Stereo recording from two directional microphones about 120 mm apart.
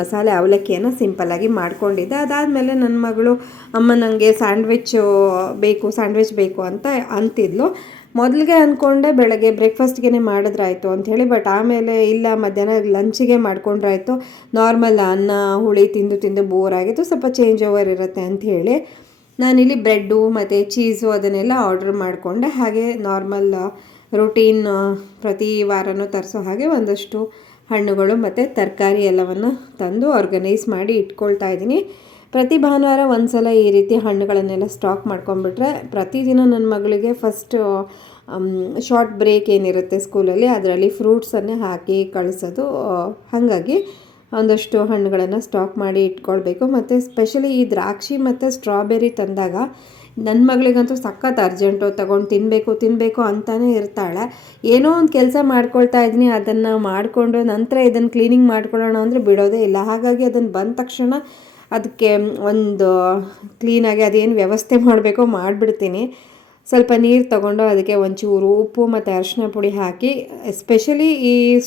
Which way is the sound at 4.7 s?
35° left (ahead or behind).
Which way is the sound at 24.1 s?
40° left (ahead or behind).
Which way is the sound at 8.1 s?
25° left (ahead or behind).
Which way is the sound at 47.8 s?
35° left (ahead or behind).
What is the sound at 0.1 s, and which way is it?
A woman's voice, 25° left (ahead or behind).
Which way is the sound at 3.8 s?
15° left (ahead or behind).